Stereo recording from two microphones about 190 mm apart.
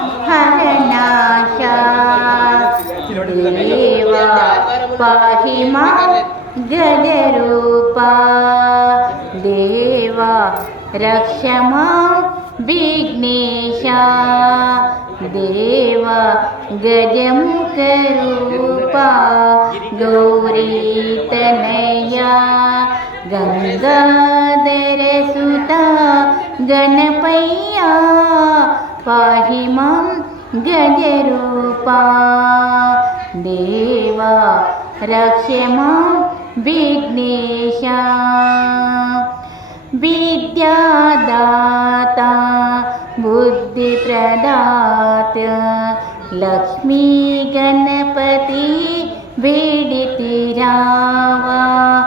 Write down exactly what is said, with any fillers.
हरनाशा देवा पाहि मां गजरूपा देवा रक्ष मां विघ्नेशा देवा गजमुखरूपा गौरीतनया गंगाधरसुता गणपय्या पाहि मां गजरूपा देवा रक्ष मां विघ्नेशा विद्यादाता बुद्धिप्रदाता लक्ष्मी गणपति वेडिति रावा।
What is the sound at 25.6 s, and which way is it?
Music, 20° right (ahead or behind).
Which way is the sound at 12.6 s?
20° right (ahead or behind).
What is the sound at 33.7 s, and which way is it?
Music, 20° right (ahead or behind).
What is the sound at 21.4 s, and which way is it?
Child singing, 20° right (ahead or behind).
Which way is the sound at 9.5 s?
15° right (ahead or behind).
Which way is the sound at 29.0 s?
20° right (ahead or behind).